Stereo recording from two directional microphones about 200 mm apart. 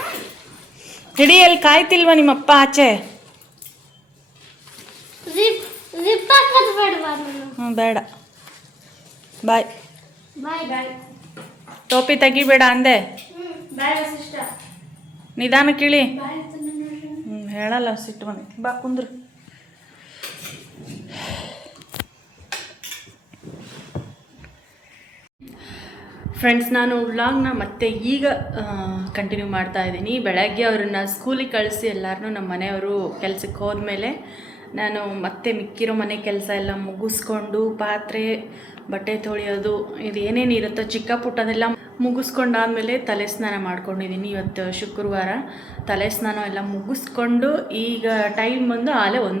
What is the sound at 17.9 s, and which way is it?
A woman's voice, 5° left (ahead or behind).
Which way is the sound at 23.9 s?
40° left (ahead or behind).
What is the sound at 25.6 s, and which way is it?
Gasp, centre (ahead or behind).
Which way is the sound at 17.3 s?
5° right (ahead or behind).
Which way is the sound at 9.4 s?
Centre (ahead or behind).